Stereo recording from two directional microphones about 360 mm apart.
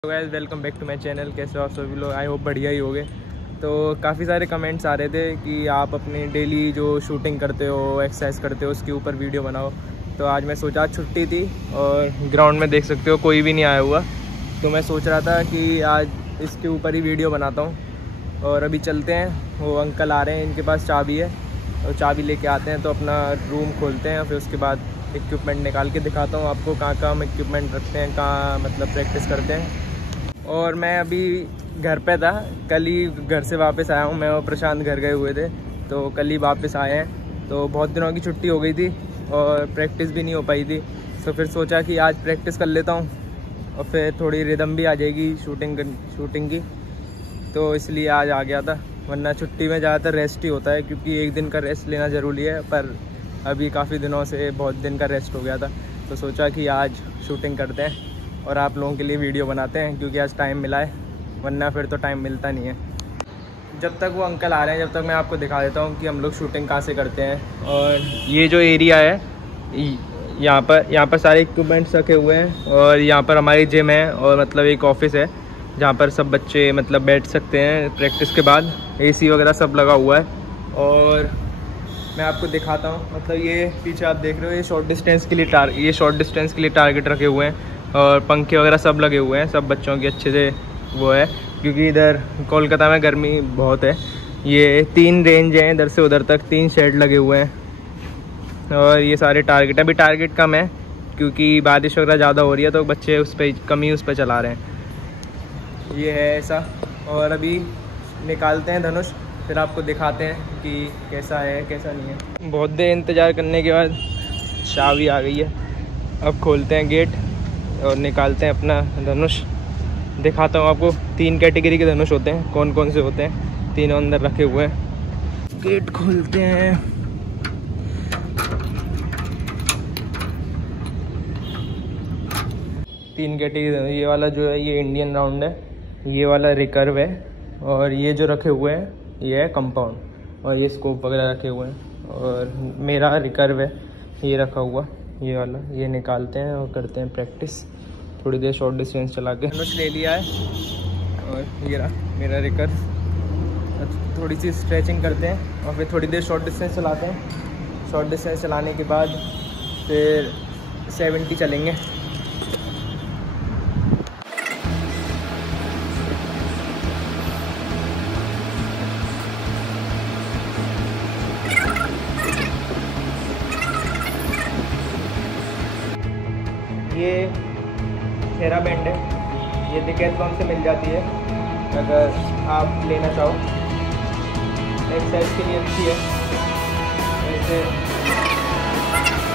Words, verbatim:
Guys welcome back to my channel. कैसे हो आप सभी लोग? आई होप बढ़िया ही होंगे। तो काफ़ी सारे कमेंट्स आ रहे थे कि आप अपनी डेली जो शूटिंग करते हो, एक्सरसाइज करते हो, उसके ऊपर वीडियो बनाओ। तो आज मैं सोचा, छुट्टी थी और ग्राउंड में देख सकते हो कोई भी नहीं आया हुआ, तो मैं सोच रहा था कि आज इसके ऊपर ही वीडियो बनाता हूँ। और अभी चलते हैं, वो अंकल आ रहे हैं, इनके पास चाबी है और चाबी लेके आते हैं तो अपना रूम खोलते हैं। फिर उसके बाद इक्विपमेंट निकाल के दिखाता हूँ आपको कहाँ कहाँ हम इक्विपमेंट रखते हैं, कहाँ मतलब प्रैक्टिस करते हैं। और मैं अभी घर पे था, कल ही घर से वापस आया हूँ। मैं और प्रशांत घर गए हुए थे तो कल ही वापस आए हैं। तो बहुत दिनों की छुट्टी हो गई थी और प्रैक्टिस भी नहीं हो पाई थी, तो फिर सोचा कि आज प्रैक्टिस कर लेता हूँ और फिर थोड़ी रिदम भी आ जाएगी शूटिंग शूटिंग की। तो इसलिए आज आ गया था, वरना छुट्टी में ज़्यादातर रेस्ट ही होता है, क्योंकि एक दिन का रेस्ट लेना ज़रूरी है। पर अभी काफ़ी दिनों से बहुत दिन का रेस्ट हो गया था, तो सोचा कि आज शूटिंग करते हैं और आप लोगों के लिए वीडियो बनाते हैं, क्योंकि आज टाइम मिला है, वरना फिर तो टाइम मिलता नहीं है। जब तक वो अंकल आ रहे हैं, जब तक मैं आपको दिखा देता हूँ कि हम लोग शूटिंग कहाँ से करते हैं। और ये जो एरिया है, यहाँ पर यहाँ पर सारे इक्विपमेंट्स रखे हुए हैं और यहाँ पर हमारी जिम है और मतलब एक ऑफिस है जहाँ पर सब बच्चे मतलब बैठ सकते हैं प्रैक्टिस के बाद। एसी वगैरह सब लगा हुआ है और मैं आपको दिखाता हूँ। मतलब ये पीछे आप देख रहे हो, ये शॉर्ट डिस्टेंस के लिए टार ये शॉर्ट डिस्टेंस के लिए टारगेट रखे हुए हैं और पंखे वगैरह सब लगे हुए हैं, सब बच्चों की अच्छे से वो है, क्योंकि इधर कोलकाता में गर्मी बहुत है। ये तीन रेंज हैं, इधर से उधर तक तीन शेड लगे हुए हैं और ये सारे टारगेट। अभी टारगेट कम है क्योंकि बारिश वगैरह ज़्यादा हो रही है, तो बच्चे उस पर कम ही उस पर चला रहे हैं। ये है ऐसा। और अभी निकालते हैं धनुष, फिर आपको दिखाते हैं कि कैसा है कैसा नहीं है। बहुत देर इंतज़ार करने के बाद चाबी आ गई है, अब खोलते हैं गेट और निकालते हैं अपना धनुष। दिखाता हूँ आपको, तीन कैटेगरी के धनुष होते हैं, कौन कौन से होते हैं, तीनों अंदर रखे हुए हैं। गेट खोलते हैं, तीन कैटेगरी। ये वाला जो है ये इंडियन राउंड है, ये वाला रिकर्व है और ये जो रखे हुए हैं ये है कंपाउंड, और ये स्कोप वगैरह रखे हुए हैं। और मेरा रिकर्व है ये रखा हुआ, ये वाला। ये निकालते हैं और करते हैं प्रैक्टिस थोड़ी देर शॉर्ट डिस्टेंस चला के। धनुष ले लिया है और ये रहा मेरा रिकर्व। थोड़ी सी स्ट्रेचिंग करते हैं और फिर थोड़ी देर शॉर्ट डिस्टेंस चलाते हैं। शॉर्ट डिस्टेंस चलाने के बाद फिर सेवेंटी चलेंगे। ये थेरा बैंड है, ये डिकैथलॉन से मिल जाती है अगर आप लेना चाहो। एक्सरसाइज के लिए अच्छी है। वैसे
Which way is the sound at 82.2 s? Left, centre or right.
Centre.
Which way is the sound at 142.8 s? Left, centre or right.
Centre.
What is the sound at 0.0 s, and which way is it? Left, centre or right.
Speech, centre.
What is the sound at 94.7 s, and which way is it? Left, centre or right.
Speech, centre.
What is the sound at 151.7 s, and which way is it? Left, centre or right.
Speech, centre.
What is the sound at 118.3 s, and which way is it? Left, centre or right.
Speech, centre.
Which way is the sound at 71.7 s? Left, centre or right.
Centre.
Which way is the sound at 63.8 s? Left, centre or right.
Centre.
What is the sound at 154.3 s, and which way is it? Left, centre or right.
Speech, centre.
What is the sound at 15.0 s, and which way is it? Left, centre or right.
Speech, centre.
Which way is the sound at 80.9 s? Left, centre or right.
Right.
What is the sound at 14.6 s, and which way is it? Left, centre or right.
Speech, centre.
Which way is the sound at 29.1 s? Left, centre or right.
Right.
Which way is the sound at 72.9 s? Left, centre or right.
Centre.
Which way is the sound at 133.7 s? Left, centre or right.
Centre.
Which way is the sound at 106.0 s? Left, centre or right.
Centre.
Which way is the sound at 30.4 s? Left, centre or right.
Centre.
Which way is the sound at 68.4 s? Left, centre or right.
Centre.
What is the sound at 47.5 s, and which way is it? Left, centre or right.
Speech, centre.